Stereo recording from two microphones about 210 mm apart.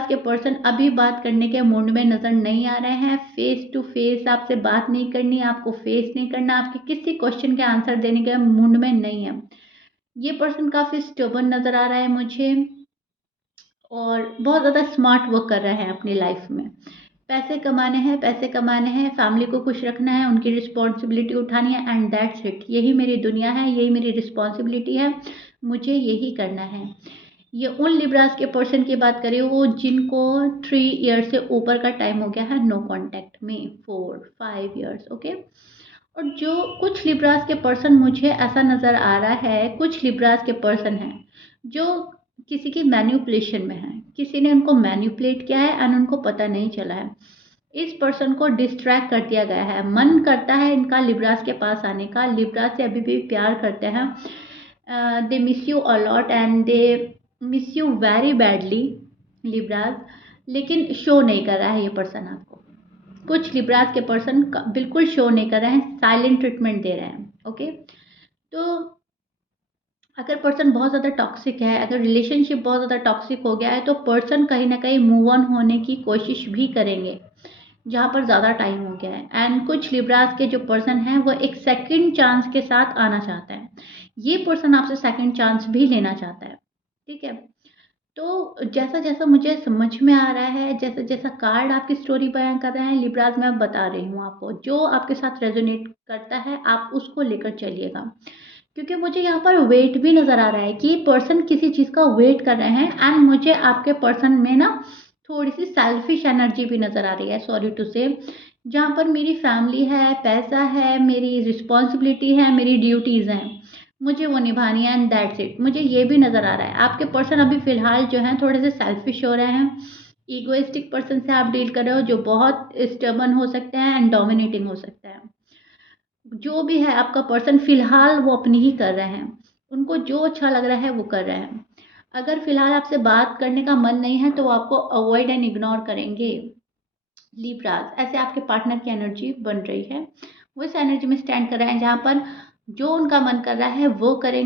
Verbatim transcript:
के पर्सन अभी बात करने के मूड में नजर नहीं आ रहे हैं। फेस टू फेस आपसे बात नहीं करनी, आपको फेस नहीं करना, आपके किसी क्वेश्चन के आंसर देने के मूड में नहीं है। ये पर्सन काफ़ी स्टबर्न नज़र आ रहा है मुझे और बहुत ज़्यादा स्मार्ट वर्क कर रहा है अपनी लाइफ में। पैसे कमाने हैं, पैसे कमाने हैं, फैमिली को खुश रखना है, उनकी रिस्पॉन्सिबिलिटी उठानी है एंड दैट्स इट। यही मेरी दुनिया है, यही मेरी रिस्पॉन्सिबिलिटी है, मुझे यही करना है। ये उन लिब्रास के पर्सन की बात करें वो जिनको थ्री ईयर से ऊपर का टाइम हो गया है नो कॉन्टैक्ट में, फोर फाइव ईयर्स ओके। और जो कुछ लिब्रास के पर्सन मुझे ऐसा नज़र आ रहा है, कुछ लिब्रास के पर्सन हैं जो किसी की मैन्युपुलेशन में है, किसी ने उनको मैन्युपुलेट किया है एंड उनको पता नहीं चला है। इस पर्सन को डिस्ट्रैक्ट कर दिया गया है। मन करता है इनका लिब्रास के पास आने का, लिब्रास से अभी भी प्यार करते हैं। They miss you a lot and they miss you very badly Libras, लेकिन शो नहीं कर रहा है ये पर्सन आपको। कुछ लिब्रास के पर्सन बिल्कुल शो नहीं कर रहे हैं, साइलेंट ट्रीटमेंट दे रहे हैं ओके। तो अगर पर्सन बहुत ज़्यादा टॉक्सिक है, अगर रिलेशनशिप बहुत ज़्यादा टॉक्सिक हो गया है तो पर्सन कहीं ना कहीं मूव ऑन होने की कोशिश भी करेंगे जहाँ पर ज़्यादा टाइम हो गया है। एंड कुछ लिब्रास के जो पर्सन हैं वो एक सेकंड चांस के साथ आना चाहता है। ये पर्सन आपसे सेकंड चांस भी लेना चाहता है, ठीक है। तो जैसा जैसा मुझे समझ में आ रहा है, जैसा जैसा कार्ड आपकी स्टोरी बयान कर रहे हैं लिब्रास, मैं बता रही हूँ आपको, जो आपके साथ रेजोनेट करता है आप उसको लेकर चलिएगा। क्योंकि मुझे यहाँ पर वेट भी नज़र आ रहा है कि पर्सन किसी चीज़ का वेट कर रहे हैं एंड मुझे आपके पर्सन में ना थोड़ी सी सेल्फिश एनर्जी भी नज़र आ रही है, सॉरी टू से, जहाँ पर मेरी फैमिली है, पैसा है, मेरी रिस्पॉन्सिबिलिटी है, मेरी ड्यूटीज़ हैं, मुझे वो निभानी है एंड दैट्स इट। मुझे ये भी नज़र आ रहा है आपके पर्सन अभी फ़िलहाल जो हैं थोड़े से सेल्फिश हो रहे हैं। ईगोइस्टिक पर्सन से आप डील कर रहे हो जो बहुत स्टबर्न हो सकते हैं एंड डोमिनेटिंग हो सकते हैं। जो भी है आपका पर्सन फ़िलहाल वो अपनी ही कर रहे हैं, उनको जो अच्छा लग रहा है वो कर रहे हैं। अगर फ़िलहाल आपसे बात करने का मन नहीं है तो वो आपको अवॉइड एंड इग्नोर करेंगे लिब्रास। ऐसे आपके पार्टनर की एनर्जी बन रही है, वो इस एनर्जी में स्टैंड कर रहे हैं जहाँ पर जो उनका मन कर रहा है वो करेंगे।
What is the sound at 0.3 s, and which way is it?
A woman's voice, 70° right (ahead or behind).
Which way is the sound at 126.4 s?
70° right (ahead or behind).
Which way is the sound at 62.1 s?
65° right (ahead or behind).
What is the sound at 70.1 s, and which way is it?
A woman's voice, 70° right (ahead or behind).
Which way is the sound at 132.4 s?
65° right (ahead or behind).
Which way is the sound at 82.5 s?
70° right (ahead or behind).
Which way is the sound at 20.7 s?
65° right (ahead or behind).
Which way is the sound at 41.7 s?
70° right (ahead or behind).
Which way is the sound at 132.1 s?
70° right (ahead or behind).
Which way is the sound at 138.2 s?
60° right (ahead or behind).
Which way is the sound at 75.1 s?
60° right (ahead or behind).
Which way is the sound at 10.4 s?
70° right (ahead or behind).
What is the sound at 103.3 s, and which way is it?
A woman's voice, 70° right (ahead or behind).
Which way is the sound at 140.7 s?
65° right (ahead or behind).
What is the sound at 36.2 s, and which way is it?
A woman's voice, 70° right (ahead or behind).